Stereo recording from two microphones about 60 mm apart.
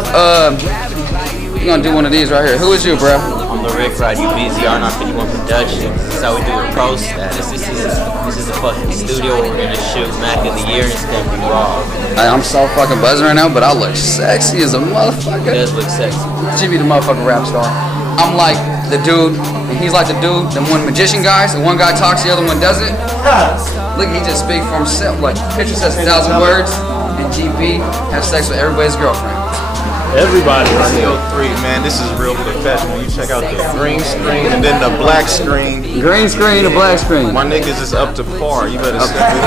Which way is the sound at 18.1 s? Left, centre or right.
Centre.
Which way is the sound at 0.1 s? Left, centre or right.
Centre.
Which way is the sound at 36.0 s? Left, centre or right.
Left.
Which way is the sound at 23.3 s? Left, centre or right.
Centre.